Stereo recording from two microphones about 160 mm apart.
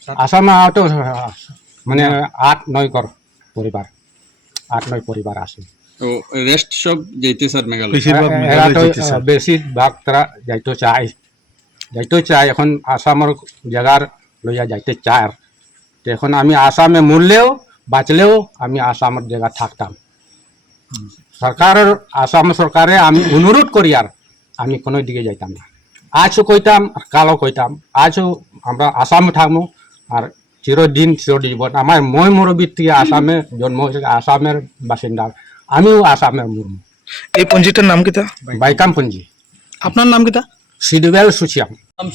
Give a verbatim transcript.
আসামতো মানে আট নয় ঘর পরিবার আট নয় পরিবার আছে তো রেস্ট সব যাইতে স্যার মেঘালয় বেশিরভাগ তারা যাইতে চায় যাইতে চায় এখন আসামের জায়গার লইয়া যাইতে চায় এখন আমি আসামে মরলেও বাঁচলেও আমি আসামের জায়গা থাকতাম সরকারের আসাম সরকারে আমি অনুরোধ করি আর আমি কোনো দিকে যাইতাম না আজও কইতাম আর কালও কইতাম আজও আমরা আসামে থাকবো আর চিরদিন চিরজীবন আমার মই মুরব্বীর থেকে আসামে জন্ম হয়েছে আসামের বাসিন্দা আমিও আসামের মুরব্বী এই পঞ্জিটার নাম কি তা বাইকাম পঞ্জি আপনার নাম কি তা সিডুবেল সুচিয়াম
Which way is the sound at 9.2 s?
25° right (ahead or behind).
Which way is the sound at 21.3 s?
25° right (ahead or behind).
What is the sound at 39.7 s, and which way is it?
Speech, 30° left (ahead or behind).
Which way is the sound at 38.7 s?
20° right (ahead or behind).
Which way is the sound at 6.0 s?
85° right.